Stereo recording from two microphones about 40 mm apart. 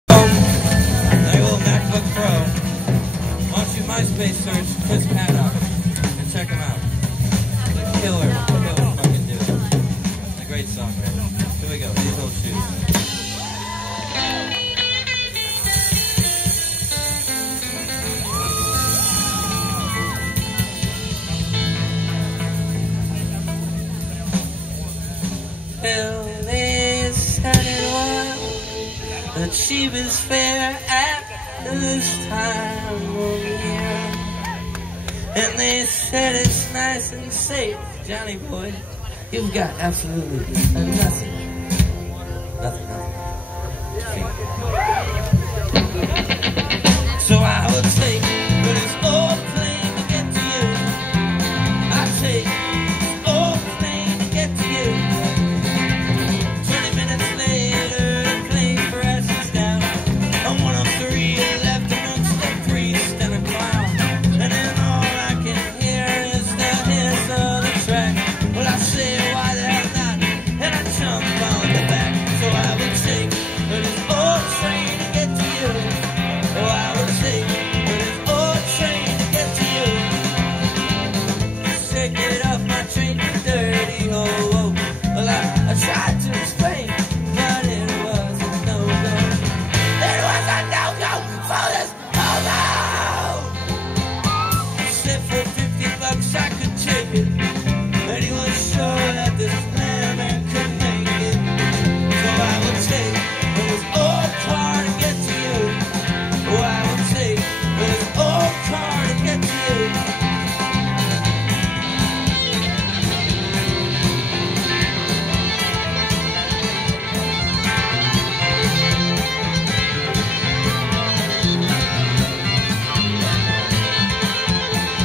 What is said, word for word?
MacBook Pro. Why don't you MySpace search Chris Paddock and check him out. The killer, killer fucking dude. A great song. Here we go. These little shoes. Billy said it was the cheapest fare at this time of year, and they said it's nice and safe. Johnny boy, you've got absolutely nothing, nothing, nothing. So I would take this old plane to get to you. I'd take this old plane to get to you. Twenty minutes later, the plane crashes down. I'm one of three left amongst the priest and a clown, and then all I can hear is the hiss of the track. Well, I say, why the hell not? And I jump on the back. So I would take this old train to get to you. Oh, I would take this old train to get to you. Shake it off my train, you dirty ho ho. Well, I, I tried to explain, but it was a no-go. It was a no-go for this hobo! He said for fifty bucks I could take it, and he was sure that this man could make it. So I would take this old car to get to you. Oh, I would take this old car to get to you.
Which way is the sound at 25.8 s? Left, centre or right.
Right.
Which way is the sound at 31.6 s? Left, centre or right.
Right.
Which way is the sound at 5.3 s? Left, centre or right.
Centre.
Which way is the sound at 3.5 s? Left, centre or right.
Right.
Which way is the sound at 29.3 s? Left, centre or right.
Right.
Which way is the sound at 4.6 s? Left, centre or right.
Right.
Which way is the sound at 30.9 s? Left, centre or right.
Right.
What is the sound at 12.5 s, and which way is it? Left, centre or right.
Music, right.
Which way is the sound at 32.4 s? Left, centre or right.
Right.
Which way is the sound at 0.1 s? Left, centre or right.
Right.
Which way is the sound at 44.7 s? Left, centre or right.
Right.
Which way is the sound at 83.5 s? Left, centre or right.
Right.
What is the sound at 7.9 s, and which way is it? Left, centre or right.
Music, right.